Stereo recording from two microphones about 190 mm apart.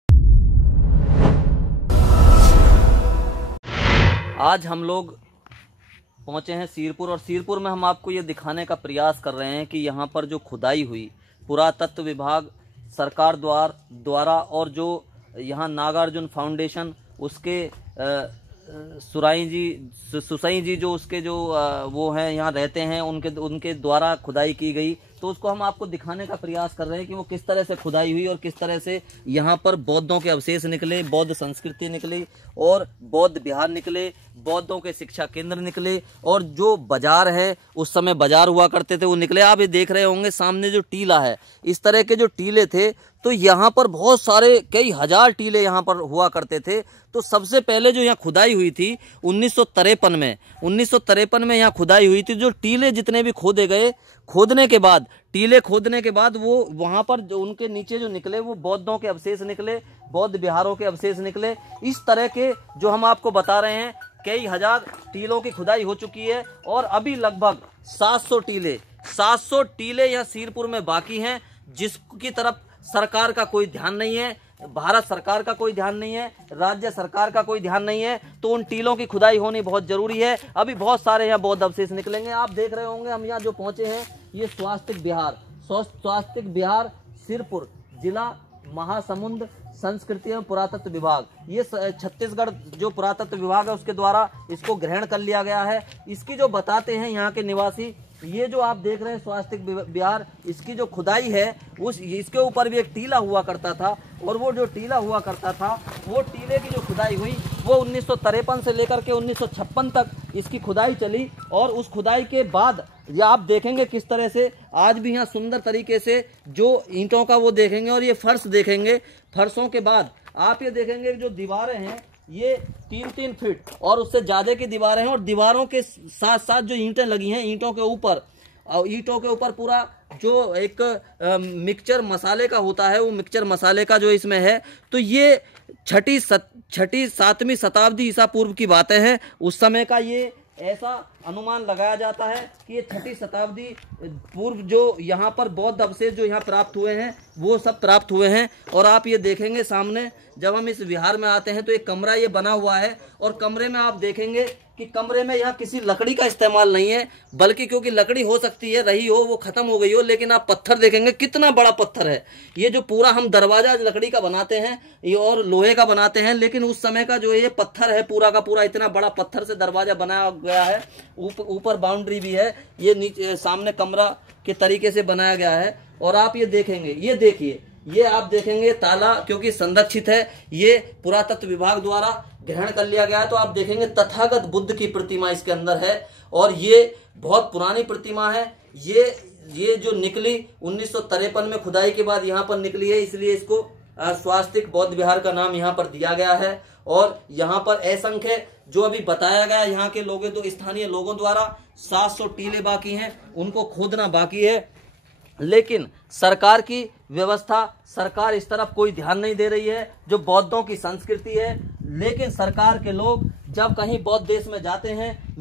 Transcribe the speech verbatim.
आज हम लोग पहुंचे हैं सिरपुर और सिरपुर में हम आपको ये दिखाने का प्रयास कर रहे हैं कि यहाँ पर जो खुदाई हुई, पुरातत्व विभाग, सरकार द्वार द्वारा और जो यहाँ नागार्जुन फाउंडेशन, उसके सुराई जी सुसाई जी जो उसके जो आ, वो हैं यहाँ रहते हैं, उनके उनके द्वारा खुदाई की गई। तो उसको हम आपको दिखाने का प्रयास कर रहे हैं कि वो किस तरह से खुदाई हुई और किस तरह से यहाँ पर बौद्धों के अवशेष निकले, बौद्ध संस्कृति निकली और बौद्ध विहार निकले, बौद्धों के शिक्षा केंद्र निकले और जो बाजार है, उस समय बाजार हुआ करते थे, वो निकले। आप ये देख रहे होंगे सामने जो टीला है, इस तरह के जो टीले थे, तो यहाँ पर बहुत सारे कई हजार टीले यहाँ पर हुआ करते थे। तो सबसे पहले जो यहाँ खुदाई हुई थी उन्नीस सौ तिरपन में उन्नीस सौ तिरपन में यहाँ खुदाई हुई थी। जो टीले जितने भी खोदे गए, खोदने के बाद टीले खोदने के बाद वो वहाँ पर जो उनके नीचे जो निकले वो बौद्धों के अवशेष निकले, बौद्ध विहारों के अवशेष निकले। इस तरह के जो हम आपको बता रहे हैं, कई हजार टीलों की खुदाई हो चुकी है और अभी लगभग सात सौ टीले सात सौ टीले यहाँ सिरपुर में बाकी हैं, जिसकी तरफ सरकार का कोई ध्यान नहीं है, भारत सरकार का कोई ध्यान नहीं है, राज्य सरकार का कोई ध्यान नहीं है। तो उन टीलों की खुदाई होनी बहुत जरूरी है। अभी बहुत सारे यहाँ बौद्ध अवशेष निकलेंगे। आप देख रहे होंगे हम यहाँ जो पहुंचे हैं, ये स्वास्तिक विहार स्वास्तिक विहार सिरपुर, जिला महासमुंद, संस्कृति एवं पुरातत्व विभाग। ये छत्तीसगढ़ जो पुरातत्व विभाग है उसके द्वारा इसको ग्रहण कर लिया गया है। इसकी जो बताते हैं यहाँ के निवासी, ये जो आप देख रहे हैं स्वास्तिक विहार, इसकी जो खुदाई है उस इसके ऊपर भी एक टीला हुआ करता था और वो जो टीला हुआ करता था वो टीले की जो खुदाई हुई वो उन्नीस सौ तिरपन से लेकर के उन्नीस सौ छप्पन तक इसकी खुदाई चली। और उस खुदाई के बाद ये आप देखेंगे किस तरह से आज भी यहाँ सुंदर तरीके से जो ईंटों का वो देखेंगे और ये फर्श देखेंगे। फर्शों के बाद आप ये देखेंगे जो दीवारें हैं ये तीन तीन फीट और उससे ज्यादा की दीवारें हैं और दीवारों के साथ साथ जो ईंटें लगी हैं, ईंटों के ऊपर और ईंटों के ऊपर पूरा जो एक आ, मिक्सचर मसाले का होता है, वो मिक्सचर मसाले का जो इसमें है। तो ये छठी सत, छठी सातवीं शताब्दी ईसा पूर्व की बातें हैं। उस समय का ये ऐसा अनुमान लगाया जाता है कि ये छठी शताब्दी पूर्व जो यहाँ पर बौद्ध अवशेष जो यहाँ प्राप्त हुए हैं वो सब प्राप्त हुए हैं। और आप ये देखेंगे सामने जब हम इस विहार में आते हैं तो एक कमरा ये बना हुआ है और कमरे में आप देखेंगे कि कमरे में यहाँ किसी लकड़ी का इस्तेमाल नहीं है, बल्कि क्योंकि लकड़ी हो सकती है रही हो, वो खत्म हो गई हो, लेकिन आप पत्थर देखेंगे कितना बड़ा पत्थर है। ये जो पूरा हम दरवाजा लकड़ी का बनाते हैं ये और लोहे का बनाते हैं, लेकिन उस समय का जो ये पत्थर है पूरा का पूरा इतना बड़ा पत्थर से दरवाजा बनाया गया है। ऊपर बाउंड्री भी है, ये नीचे सामने कमरा के तरीके से बनाया गया है। और आप ये देखेंगे, ये देखिए, ये आप देखेंगे ताला क्योंकि संरक्षित है, ये पुरातत्व विभाग द्वारा ग्रहण कर लिया गया है। तो आप देखेंगे तथागत बुद्ध की प्रतिमा इसके अंदर है और ये बहुत पुरानी प्रतिमा है। ये ये जो निकली उन्नीस सौ तिरपन में खुदाई के बाद यहाँ पर निकली है, इसलिए इसको स्वास्तिक बौद्ध विहार का नाम यहाँ पर दिया गया है। और यहाँ पर असंख्य जो अभी बताया गया यहाँ के लोगों तो स्थानीय लोगों द्वारा सात सौ टीले बाकी हैं, उनको खोदना बाकी है। लेकिन सरकार की व्यवस्था, सरकार इस तरफ कोई ध्यान नहीं दे रही है जो बौद्धों की संस्कृति है। लेकिन सरकार के लोग जब कहीं बौद्ध देश में जाते हैं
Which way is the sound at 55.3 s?
60° right (ahead or behind).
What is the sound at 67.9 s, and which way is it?
Speech, 25° right (ahead or behind).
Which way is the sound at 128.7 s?
50° right (ahead or behind).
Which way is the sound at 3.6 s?
Centre (ahead or behind).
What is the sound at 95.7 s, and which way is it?
Speech, 15° right (ahead or behind).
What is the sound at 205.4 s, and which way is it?
Speech, 5° right (ahead or behind).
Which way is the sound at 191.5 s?
20° right (ahead or behind).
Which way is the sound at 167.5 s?
50° right (ahead or behind).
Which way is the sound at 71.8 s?
Centre (ahead or behind).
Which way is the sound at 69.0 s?
5° right (ahead or behind).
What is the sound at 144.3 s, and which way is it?
Speech, 50° right (ahead or behind).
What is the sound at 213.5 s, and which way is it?
Speech, 25° left (ahead or behind).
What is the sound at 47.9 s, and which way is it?
Speech, 40° right (ahead or behind).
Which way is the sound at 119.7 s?
65° right (ahead or behind).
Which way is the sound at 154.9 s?
20° right (ahead or behind).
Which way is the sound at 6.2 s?
5° right (ahead or behind).